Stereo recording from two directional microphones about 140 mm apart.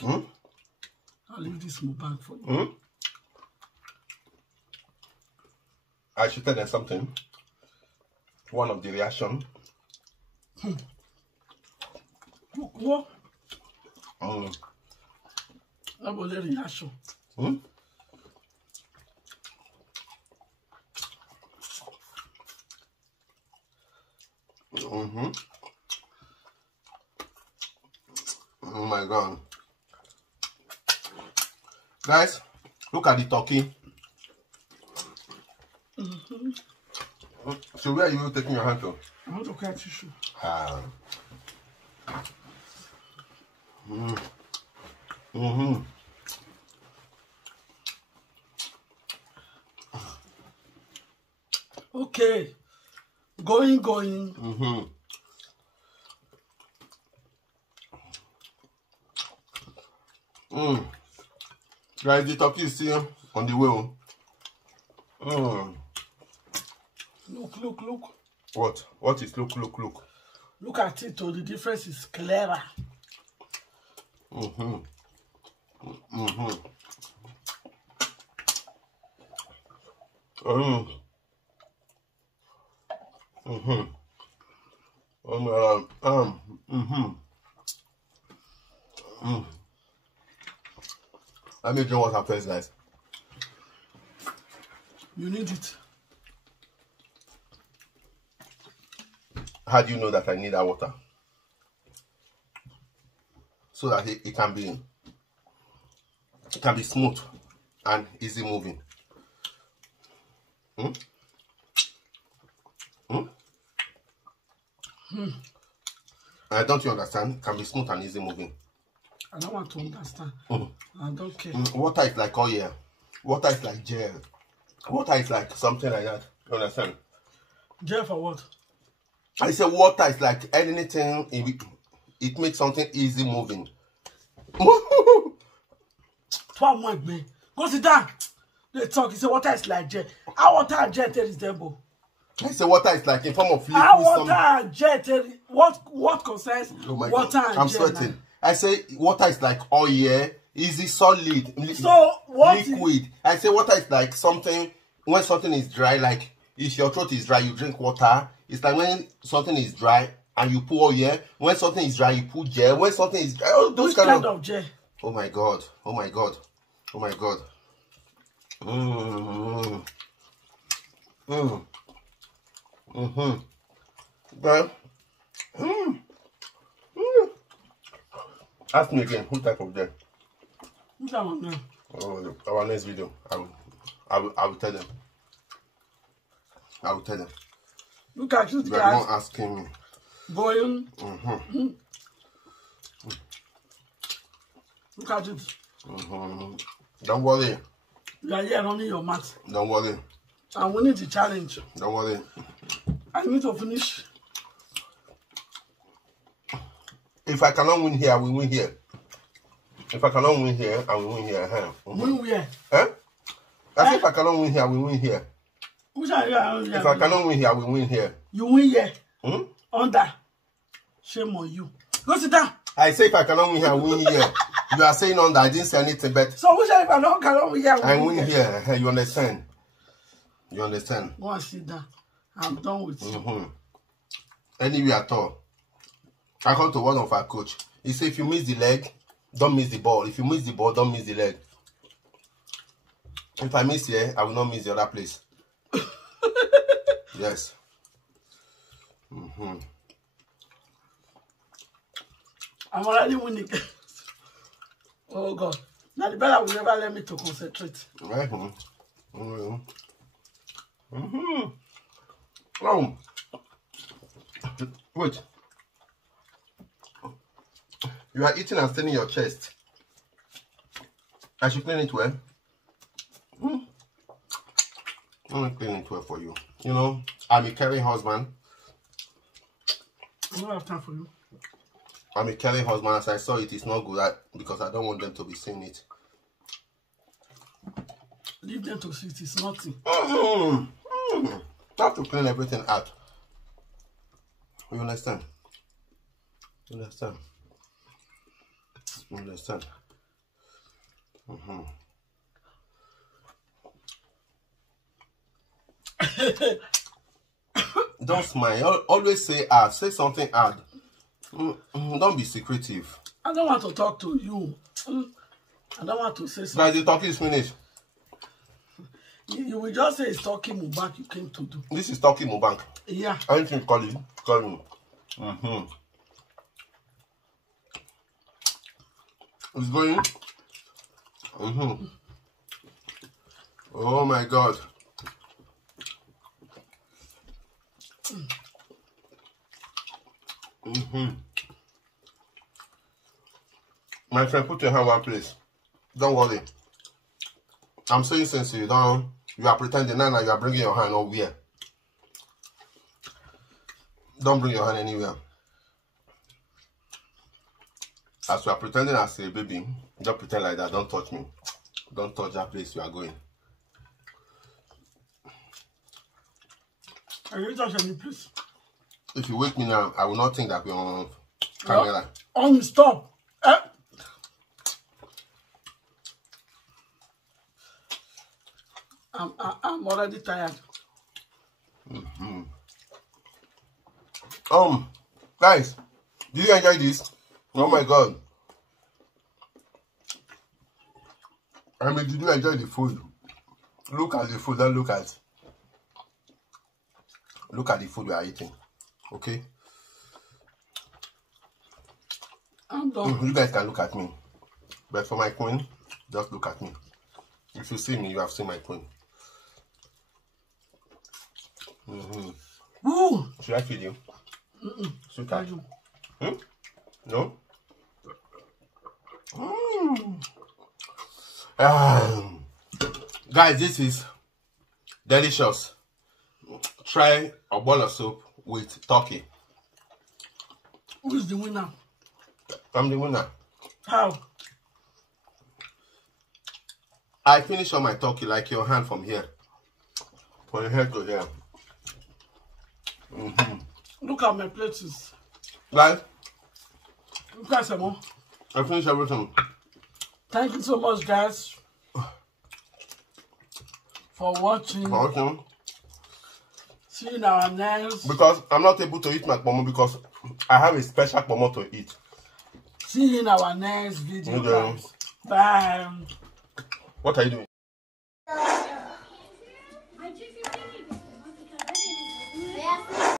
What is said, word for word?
Hmm? I'll leave this small bag for you. Hmm? I should tell them something. One of the reaction. Hmm. What? Um. That was a reaction. Hmm? Mm-hmm. Oh my God. Guys, look at the turkey. Mm-hmm. So where are you taking your hand to? I want to cut tissue. Ah. Mm. Mm-hmm. Okay. Going, going. Mm-hmm. Mm. Guys, the turkey is still on the way. Mm. Look, look, look. What? What is look, look, look? Look at it, oh, the difference is clearer. Mm-hmm. Mm-hmm. Mm. Mm-hmm. Um, um, um, mm-hmm. Mm. Let me drink water first, guys. You need it. How do you know that I need that water? So that it, it can be it can be smooth and easy moving. Hmm? Hmm? Hmm. Uh, don't you understand? It can be smooth and easy moving. I don't want to understand. Mm. I don't care. Mm. Water is like oil. Water is like gel. Water is like something like that. You understand? Gel for what? I say water is like anything. It makes something easy moving. Go sit down. They talk. He say water is like gel. How water and gel is there, bro? I say water is like in form of liquid. How water and gel? What what concerns oh my water God. and I'm gel? I'm sweating. Now? I say water is like oil, easy, solid, so what liquid. Is... I say water is like something, when something is dry, like if your throat is dry, you drink water. It's like when something is dry and you pour oil. When something is dry, you put gel. When something is dry, oh, those Which kind, kind of... of gel? Oh my God, oh my God, oh my God. Mm-hmm. Mm. Mm-hmm. Well, mm. Mm. Ask me again, what type of gel? Which one now? Oh, our next video, I will, I will, I will tell them. I will tell them. Look at you, guys. They're not asking me. Going. Mm-hmm. Mm-hmm. Look at it. Mm-hmm. Don't worry. You are here running your mat. Don't worry. And we need the challenge. Don't worry. I need to finish. If I cannot win here, I will win here. If I cannot win here, I will win here. Huh? Mm-hmm. Win where? Huh? I eh? If I cannot win here, I will win here. Which are you? If I, I cannot win here, I will win here. You win here? Hmm? Under. Shame on you. Go sit down. I say if I cannot win here, I win here. You are saying under. I didn't say anything, but... So which are if I don't cannot win here, I win, I win here. here. You understand? You understand? Go and sit down. I'm done with you. Mm-hmm. Anyway at all. I come to one of our coach. He said if you miss the leg, don't miss the ball. If you miss the ball, don't miss the leg. If I miss here, I will not miss the other place. Yes. Mm-hmm. I'm already winning. Oh God. Now the Bella will never let me to concentrate. Right. Mm-hmm. Mm-hmm. Oh. Wait. You are eating and staining your chest. I should clean it well. Hmm. I'm gonna clean it well for you. You know, I'm a caring husband. I don't have time for you. I'm a caring husband. As I saw it, it's not good at, because I don't want them to be seeing it. Leave them to see it. It's nothing. Mm-hmm. Mm-hmm. You have to clean everything out. You understand? You understand? You understand? Mm-hmm. Don't smile. Always say hard. Say something hard. Mm-hmm. Don't be secretive. I don't want to talk to you. I don't want to say something. Guys, the talking is finished. You, you will just say it's talking Mubak you came to do. This is talking Mubak. Yeah. Anything call it. Call me. Mm-hmm. It's going. Mm-hmm. Oh my God. Mm-hmm. My friend, put your hand one place. Don't worry. I'm saying since you don't, you are pretending now, now you are bringing your hand over here. Don't bring your hand anywhere. As you are pretending as a baby, don't pretend like that. Don't touch me. Don't touch that place you are going. Are you touching me, please? If you wake me now, I will not think that we're on camera. On stop. Eh? I'm, I'm already tired. Mm-hmm. Um, guys, did you enjoy this? Oh my God. I mean, did you enjoy the food? Look at the food, don't look at. Look at the food we are eating. Okay? I'm done. You guys can look at me. But for my queen, just look at me. If you see me, you have seen my queen. Mm-hmm. Ooh. Should I feed you? Mm-mm. Should I? Hmm? No? Mm. Um, guys, this is delicious. Try a bowl of soup with turkey. Who is the winner? I'm the winner. How? I finish on my turkey like your hand from here. From your head to here. Mm-hmm. Look at my plates. Guys. Look at some more. I finished everything. Thank you so much, guys, for watching. For watching. See you in our next. Because I'm not able to eat my pomo because I have a special pomo to eat. See you in our next video, okay. Guys. Bye. What are you doing?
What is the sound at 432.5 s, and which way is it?
Speech, 20° left (ahead or behind).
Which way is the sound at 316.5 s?
30° left (ahead or behind).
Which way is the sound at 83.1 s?
20° left (ahead or behind).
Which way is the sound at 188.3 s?
5° left (ahead or behind).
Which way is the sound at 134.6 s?
25° left (ahead or behind).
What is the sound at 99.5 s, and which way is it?
Speech, 20° left (ahead or behind).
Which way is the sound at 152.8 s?
30° left (ahead or behind).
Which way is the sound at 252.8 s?
Centre (ahead or behind).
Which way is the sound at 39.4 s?
5° right (ahead or behind).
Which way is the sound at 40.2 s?
25° left (ahead or behind).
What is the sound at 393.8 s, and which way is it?
Speech, 25° left (ahead or behind).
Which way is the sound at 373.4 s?
Centre (ahead or behind).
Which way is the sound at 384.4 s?
25° left (ahead or behind).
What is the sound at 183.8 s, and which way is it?
Speech, 25° left (ahead or behind).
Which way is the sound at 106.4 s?
30° left (ahead or behind).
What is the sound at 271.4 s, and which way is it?
Speech, 10° left (ahead or behind).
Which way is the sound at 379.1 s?
5° left (ahead or behind).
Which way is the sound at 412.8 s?
5° right (ahead or behind).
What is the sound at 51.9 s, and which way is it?
Speech, centre (ahead or behind).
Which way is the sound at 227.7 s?
20° left (ahead or behind).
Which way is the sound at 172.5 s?
25° left (ahead or behind).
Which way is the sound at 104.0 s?
25° left (ahead or behind).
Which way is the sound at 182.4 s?
20° left (ahead or behind).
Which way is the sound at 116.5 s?
25° left (ahead or behind).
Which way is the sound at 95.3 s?
5° right (ahead or behind).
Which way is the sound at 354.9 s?
25° left (ahead or behind).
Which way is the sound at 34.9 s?
25° left (ahead or behind).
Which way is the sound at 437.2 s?
30° left (ahead or behind).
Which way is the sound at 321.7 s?
25° left (ahead or behind).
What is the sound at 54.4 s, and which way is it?
Speech, 40° left (ahead or behind).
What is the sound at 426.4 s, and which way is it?
Speech, 35° left (ahead or behind).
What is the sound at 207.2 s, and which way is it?
Speech, 20° left (ahead or behind).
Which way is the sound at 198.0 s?
Centre (ahead or behind).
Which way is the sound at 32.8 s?
30° left (ahead or behind).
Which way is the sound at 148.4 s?
30° left (ahead or behind).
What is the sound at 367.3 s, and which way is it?
Speech, centre (ahead or behind).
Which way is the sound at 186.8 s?
30° left (ahead or behind).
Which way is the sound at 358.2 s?
25° left (ahead or behind).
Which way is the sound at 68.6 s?
25° left (ahead or behind).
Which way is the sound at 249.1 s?
30° left (ahead or behind).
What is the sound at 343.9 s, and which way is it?
Speech, 30° left (ahead or behind).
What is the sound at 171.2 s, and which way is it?
Speech, 25° left (ahead or behind).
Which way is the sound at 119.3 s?
25° left (ahead or behind).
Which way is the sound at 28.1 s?
25° left (ahead or behind).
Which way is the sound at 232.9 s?
25° left (ahead or behind).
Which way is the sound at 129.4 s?
30° left (ahead or behind).